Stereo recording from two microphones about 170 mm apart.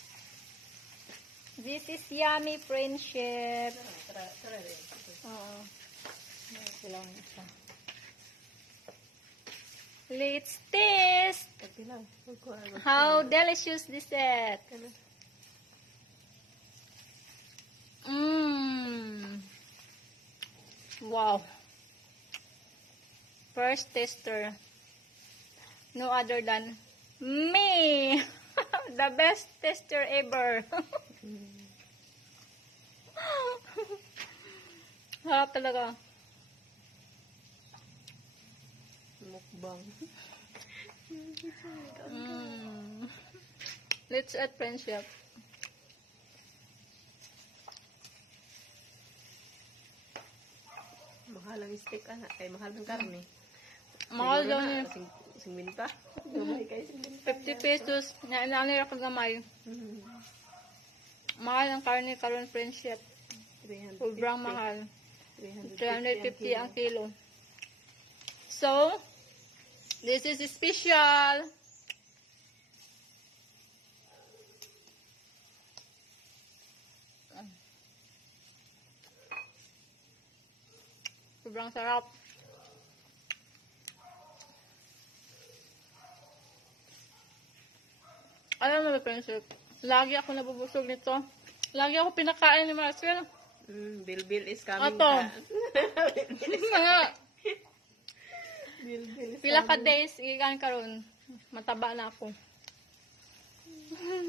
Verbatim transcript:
This is yummy friendship. Oo. Lang siya. Let's taste. How delicious this is. Mmm. Wow. First tester. No other than me. The best tester ever. Harap talaga. Mukbang. Mm. Let's add friendship. Mahal ang steak anak. Ay, mahal ang karne. Mahal daw niya. Singminta. fifty pesos. Naanira ko gamay. Mahal ang karne karon friendship. Sobrang mahal. three hundred fifty ang kilo. So, this is special. Sobrang sarap. Alam mo ba, friendship? Lagi ako nabubusog nito. Lagi ako pinakain ni Marcel. Mm, Bilbil is coming. Ato. Mga pila ka days, ikan karon mataba na ako.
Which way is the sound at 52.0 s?
Centre (ahead or behind).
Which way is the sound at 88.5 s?
25° left (ahead or behind).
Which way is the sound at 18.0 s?
30° left (ahead or behind).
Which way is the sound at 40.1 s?
25° left (ahead or behind).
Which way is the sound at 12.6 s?
20° left (ahead or behind).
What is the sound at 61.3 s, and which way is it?
A woman's voice, 25° left (ahead or behind).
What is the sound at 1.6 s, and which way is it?
Speech, 10° left (ahead or behind).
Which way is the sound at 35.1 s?
20° left (ahead or behind).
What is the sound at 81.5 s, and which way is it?
Speech, 20° left (ahead or behind).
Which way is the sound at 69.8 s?
20° left (ahead or behind).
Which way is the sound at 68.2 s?
25° left (ahead or behind).